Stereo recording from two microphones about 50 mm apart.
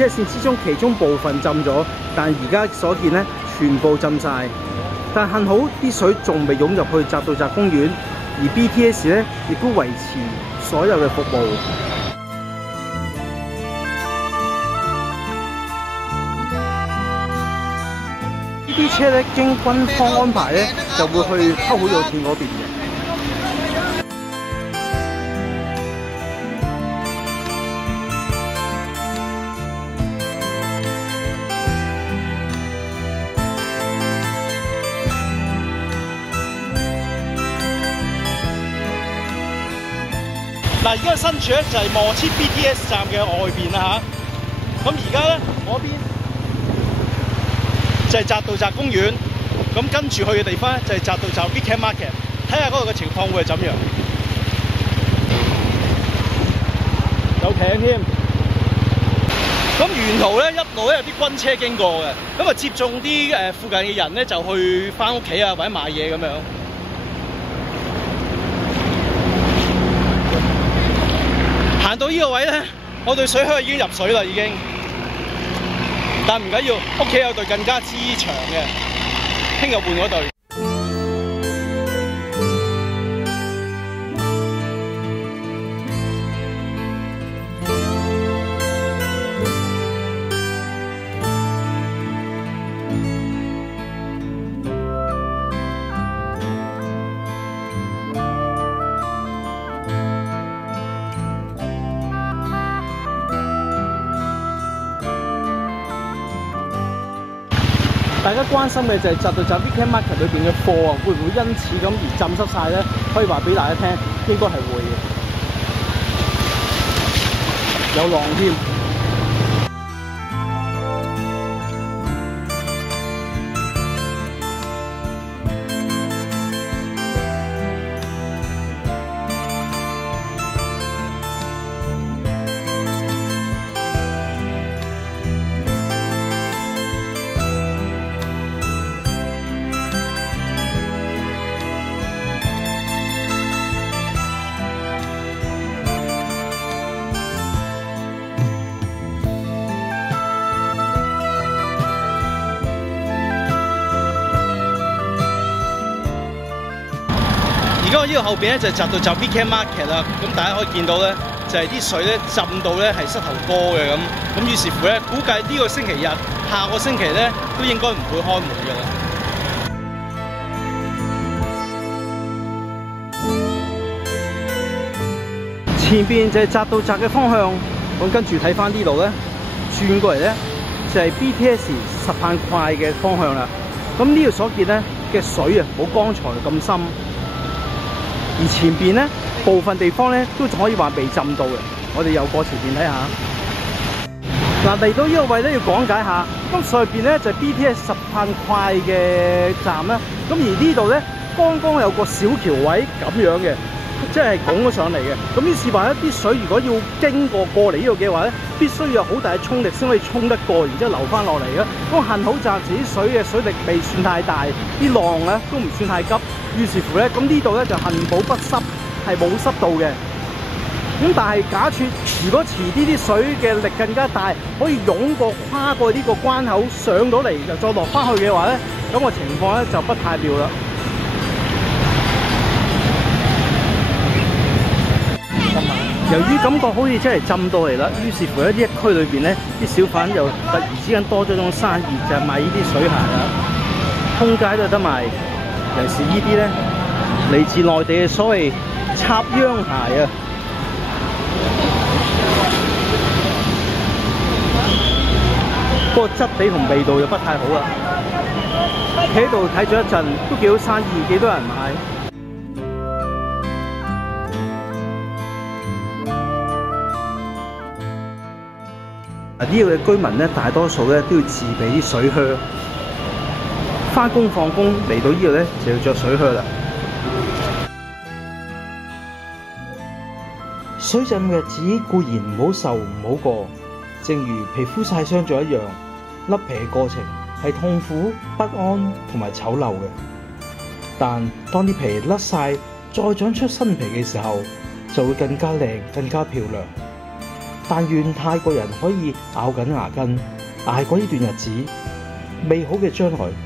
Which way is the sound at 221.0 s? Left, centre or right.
Right.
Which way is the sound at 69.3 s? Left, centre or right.
Right.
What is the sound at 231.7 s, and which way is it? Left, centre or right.
Waves, centre.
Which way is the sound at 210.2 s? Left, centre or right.
Centre.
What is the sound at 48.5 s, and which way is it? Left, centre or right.
Speech, centre.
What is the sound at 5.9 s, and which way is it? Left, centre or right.
Speech, right.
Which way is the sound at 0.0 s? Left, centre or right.
Centre.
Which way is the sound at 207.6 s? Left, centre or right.
Centre.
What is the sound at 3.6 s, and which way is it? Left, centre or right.
Speech, right.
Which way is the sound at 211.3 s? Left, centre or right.
Centre.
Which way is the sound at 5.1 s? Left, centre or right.
Right.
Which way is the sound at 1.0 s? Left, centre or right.
Right.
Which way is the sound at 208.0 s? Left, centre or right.
Centre.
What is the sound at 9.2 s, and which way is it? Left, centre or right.
Speech, centre.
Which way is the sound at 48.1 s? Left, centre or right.
Centre.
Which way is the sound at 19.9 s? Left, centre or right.
Centre.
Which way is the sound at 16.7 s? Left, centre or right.
Centre.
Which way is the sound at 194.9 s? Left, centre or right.
Centre.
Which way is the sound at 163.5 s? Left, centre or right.
Centre.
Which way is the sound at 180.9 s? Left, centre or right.
Right.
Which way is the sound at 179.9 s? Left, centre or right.
Centre.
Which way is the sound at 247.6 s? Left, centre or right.
Left.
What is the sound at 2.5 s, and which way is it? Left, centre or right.
Speech, right.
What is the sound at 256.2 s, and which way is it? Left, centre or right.
Speech, left.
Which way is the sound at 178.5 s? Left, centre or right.
Right.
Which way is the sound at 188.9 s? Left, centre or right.
Centre.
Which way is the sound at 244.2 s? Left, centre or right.
Centre.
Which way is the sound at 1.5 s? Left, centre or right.
Centre.